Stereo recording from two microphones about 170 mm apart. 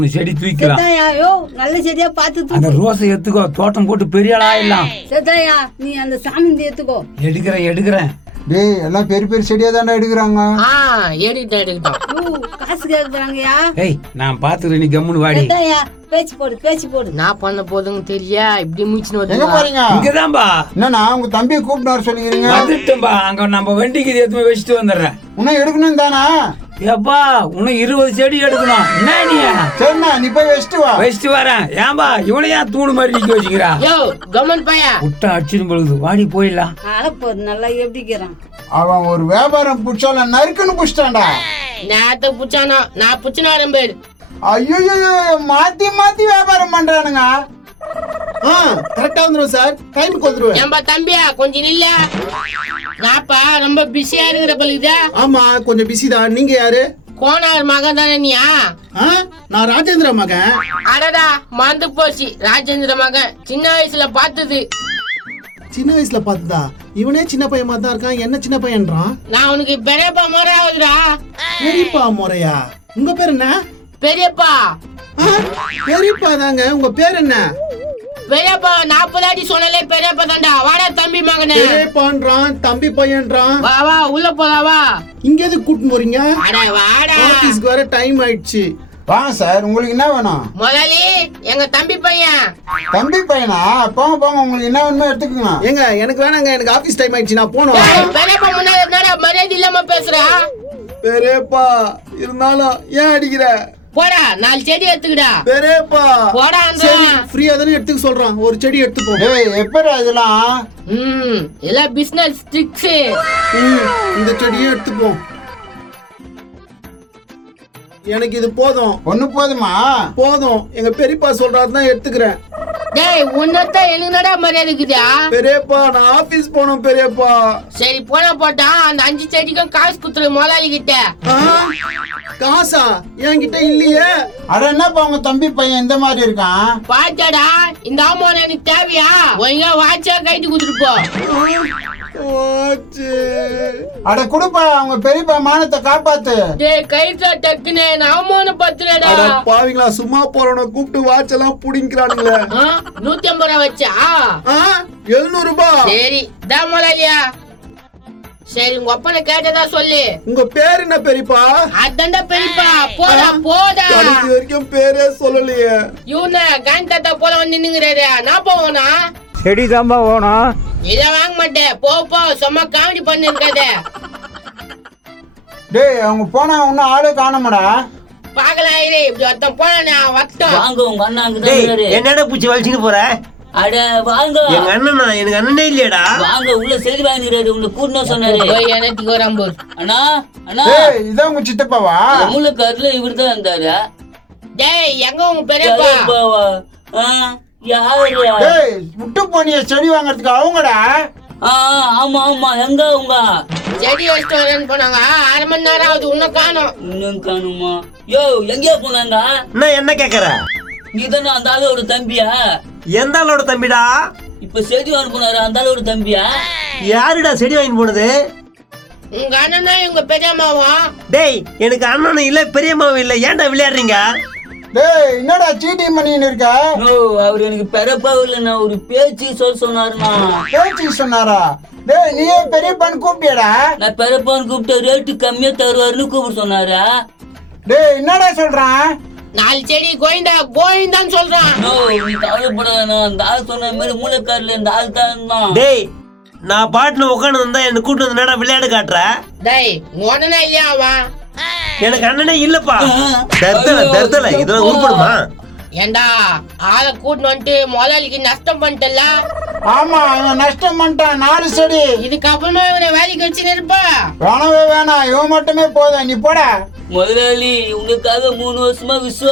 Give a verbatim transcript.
செடி தூக்கலாம் நல்ல செடியா பார்த்து அந்த ரோஸை எடுத்துக்கோ, தோட்டம் போட்டு பெரிய ஆளா இல்லலாம். சேதாயா நீ அந்த சாமந்தி எடுத்துக்கோ. எடுக்கிறேன் எடுக்கிறேன். டேய் எல்லாம் பெரிய பெரிய செடியா தான்டா எடுக்கறாங்க. ஆ ஏடிட்ட எடுக்கட்டும். காசு கேக்குறாங்கயா. ஏய் நான் பாத்துறேன், நீ கம்முனு வாடி. சேதாயா பேச்சு போடு பேச்சு போடு. நான் பண்ண போதுங்க தெரியா, இப்படி மூச்சின வந்து. எங்க போறீங்க? இங்க தான்பா. என்னன்னா உங்க தம்பியை கூப்பிடாரு சொல்லிக்கிறீங்க. வந்துட்டேன்பா, அங்க நம்ம வண்டிக்கு ஏத்துமே வெச்சிட்டு வந்துறேன். உன்னை எடுக்கணும் தானா? ஏப்பா உன்னை இருபது செடி எடுக்கணும். என்ன நீ? சரிண்ணா நீ போய் வெச்சிட்டு வா. வெச்சிட்டு வரேன். ஏன்பா இவனையா தூணு மாதிரி நிக்க வச்சிக்கிறா? யோ கமன் பையா விட்டா அடிச்சிடும் பொழுது. வாடி போயிடலாம். அட நல்லா எப்படிக்கிறான் அவன். ஒரு வியாபாரம் புடிச்சால நறுக்குன்னு புடிச்சான்டா. நேத்து புடிச்சானா நான் புடிச்சனாரம் பேர். ஐயோ மாத்தி மாத்தி வியாபாரம் பண்றானுங்க. கரெக்டா வந்துரும் சார், டைமுக்கு வந்துருவேன். ஏம்பா தம்பியா கொஞ்சம் நில்ல. நாப்பா ரொம்ப பிஸியா இருக்கிற பழுதா? ஆமா கொஞ்சம் பிஸி தான். நீங்க யாரு? கோனார் மகன் தானே நீயா? நான் ராஜேந்திர மகன். அடடா மறந்து போச்சு, ராஜேந்திர மகன். சின்ன வயசுல பார்த்தது. சின்ன வயசுல பார்த்ததா? இவனே சின்ன பையன் மாதிரி தான் இருக்கான். என்ன சின்ன பையன்றான்? நான் உனக்கு பெரியப்பா முறை ஆகுதுடா. பெரியப்பா முறையா? உங்க பேர் என்ன? பெரியப்பா. பெரியப்பா தாங்க. உங்க பேர் என்ன? பெரியப்பா. நாற்பது அடி சொன்னாலே பெரியப்பா தான்டா. வாடா தம்பி மகனே. பெரியப்பான்றான், தம்பி பையன்றான். வா வா உள்ள போலாம் வா. இங்க எதுக்கு கூட்டிட்டு போறீங்க? வாடா வாடா, ஆபீஸ்க்கு வர டைம் ஆயிடுச்சு. வாங்க சார், உங்களுக்கு என்ன வேணும்? முதலாளி எங்க தம்பி பையன். தம்பி பையனா? போங்க போங்க, உங்களுக்கு என்ன வேணுமோ எடுத்துக்கோங்க. ஏங்க எனக்கு வேணாங்க, எனக்கு ஆபீஸ் டைம் ஆயிடுச்சு, நான் போணும். பெரியப்பா முன்னாடி என்னடா மரியாதை இல்லாம பேசுறா? பெரியப்பா இருந்தாலும் ஏன் அடிக்கிற? போடா நாலு செடி எடுத்துக்கடா. பெரியப்பா போடா. சரி ஃப்ரீயா தான எடுத்துக்க சொல்றான், ஒரு செடி எடுத்து போ. ஏய் எப்பறா இதெல்லாம்? ம் எல்லாம் பிசினஸ் ட்ரிக்ஸ். இந்த செடியை எடுத்து போ. எனக்கு இது போதும். ஒண்ணு போதுமா? போதும். எங்க பெரியப்பா சொல்றாரு தான் எடுத்துக்கிறேன். டேய் உன்னட்ட எழுங்கடா மரியாதை இருக்குதா? பெரியப்பா நான் ஆபீஸ் போணும் பெரியப்பா. சரி போனா போட்டா, அந்த அஞ்சு செடிக்கும் காசு குத்துரு முதலாளி கிட்ட. காசா என்கிட்ட இல்லையே. அட என்னப்பா உங்க தம்பி பையன் இந்த மாதிரி இருக்கான்? பாத்தாடா இந்த ஆமோன எனக்கு தேவையா? ஒழுங்கா வாட்சா கைட்டு குடுத்துட்டு போ. அட குடுப்பா, அவங்க பெரியப்பா மானத்தை காப்பாத்து. டேய் கைட்டா டக்குனே நாமோன பத்துறடா. அட பாவிங்களா, சும்மா போறவன கூப்பிட்டு வாட்ச் எல்லாம் புடிங்கறானுங்களே. நூத்தி ஐம்பது ரூபாய் வச்சா? எழுநூறு ரூபாய். சரி தாமலாலியா. சரி உங்க அப்பனை கேட்டதா சொல்லு. உங்க பேர் என்ன பெரியப்பா? அதான்டா பெரியப்பா. போடா போடா. இது வரைக்கும் பேரே சொல்லலையே. யூனா காந்தாத்தா போல வந்து நின்னுங்கறாரு. நான் போவனா? செடி தாம்பா வேணும். இத வாங்க மாட்டேன். போ போ, சும்மா காமெடி பண்ணிருக்காதே. டேய் அவங்க போனா இன்னும் ஆளே காணோம்டா. பாக்கலாம் இரு, இப்படி ஒருத்தன் போனா வட்டம். வாங்க உங்க அண்ணா அங்க தான் இருக்காரு. என்னடா பூச்சி வலிச்சிட்டு போற? அட வாங்க. எங்க அண்ணனா? எனக்கு அண்ணனே இல்லையடா. வாங்க உள்ள செடி வாங்குறாரு, உங்க கூட்னோ சொன்னாரு. போய் எனக்கு வராம்போ. அண்ணா அண்ணா. டேய் இத உங்க சித்தப்பாவா? உங்க கர்ல இவர்தான் வந்தாரு. டேய் எங்க உங்க பெரியப்பா? ஆ யாரு? டேய் முட்டு போனிய செடி வாங்குறதுக்கு அவங்கடா. ஆ ஆமா ஆமா. எங்க உங்க செடி எடுத்து வரேன்னு போனாங்க. அரை மணி நேரம் ஆகுது, இன்னும் காணோம். இன்னும் காணுமா? யோ எங்கேயா போனாங்க? நான் என்ன கேக்குற? நீதானே அந்த ஆளோட தம்பியா? எந்த ஆளோட தம்பிடா? இப்ப செடி வாங்கி போனாரு அந்த ஆளோட தம்பியா? யாருடா செடி வாங்கி போனது? உங்க அண்ணனா உங்க பெரியம்மாவா? டேய் எனக்கு அண்ணனும் இல்ல பெரியம்மாவும் இல்ல, ஏன்டா விளையாடுறீங்க? டேய் என்னடா சீட்டி பண்ணின்னு இருக்க? நோ அவர் எனக்கு பெரியப்பா இல்லனா, ஒரு பேச்சி சொல்ல சொன்னாருனா. பேச்சி சொன்னாரா? டேய் நீ பெரியப்பான்னு கூப்பிட்டியடா? நான் பெரியப்பான்னு கூப்பிட்ட ரேட் கம்மியா தருவாருன்னு கூப்பிட சொன்னாரா? டேய் என்னடா சொல்றான்? நாலு செடி கோயிந்தா கோயிந்தான்னு சொல்றான். நோ நீ கவலைப்படாத, அந்த ஆள் சொன்ன மாதிரி மூளைக்காரல இந்த ஆள் தான். டேய் நான் பாட்டுல உட்கார்ந்து வந்தா என்ன கூட்டு வந்து என்னடா விளையாட காட்டுற? டேய் உடனே இல்லையா வா. எனக்கு அண்ணனே இல்லப்பா. தர்தல தர்தல இதெல்லாம் உருப்படுமா? ஏண்டா ஆளை கூட்டு வந்துட்டு முதலாளிக்கு நஷ்டம் பண்ணிட்டல? ஆமா அவன் நஷ்டம் பண்ணிட்டான். நாலு செடி. இதுக்கப்புறமா இவனை வேலைக்கு வச்சு நிற்பா? வேணவே வேணாம், இவன் மட்டுமே போதும், நீ போட. முதலாளி உங்களுக்காக மூணு வருஷமா விசுவ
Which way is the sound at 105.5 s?
90° left.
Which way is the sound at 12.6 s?
45° left (ahead or behind).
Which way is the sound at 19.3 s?
10° left (ahead or behind).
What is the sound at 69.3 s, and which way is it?
Speech, 35° left (ahead or behind).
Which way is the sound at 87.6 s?
70° left (ahead or behind).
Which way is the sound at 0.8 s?
40° left (ahead or behind).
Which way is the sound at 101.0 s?
65° left (ahead or behind).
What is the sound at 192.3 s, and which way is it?
Speech, 20° left (ahead or behind).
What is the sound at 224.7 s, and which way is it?
Speech, 20° left (ahead or behind).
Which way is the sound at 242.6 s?
30° left (ahead or behind).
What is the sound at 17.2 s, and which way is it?
A man's voice, 20° left (ahead or behind).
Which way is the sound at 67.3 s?
45° left (ahead or behind).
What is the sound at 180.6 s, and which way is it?
Speech, 25° left (ahead or behind).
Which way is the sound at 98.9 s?
20° left (ahead or behind).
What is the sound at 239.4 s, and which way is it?
Speech, 35° left (ahead or behind).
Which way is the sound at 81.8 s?
60° left (ahead or behind).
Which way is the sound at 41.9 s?
35° left (ahead or behind).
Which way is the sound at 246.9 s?
Centre (ahead or behind).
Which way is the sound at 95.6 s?
75° left (ahead or behind).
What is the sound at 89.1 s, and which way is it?
Speech, 15° left (ahead or behind).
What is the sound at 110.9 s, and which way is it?
Speech, 30° left (ahead or behind).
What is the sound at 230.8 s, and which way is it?
Speech, 20° left (ahead or behind).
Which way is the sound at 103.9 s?
45° left (ahead or behind).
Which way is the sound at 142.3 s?
65° left (ahead or behind).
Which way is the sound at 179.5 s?
50° left (ahead or behind).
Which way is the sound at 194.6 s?
35° left (ahead or behind).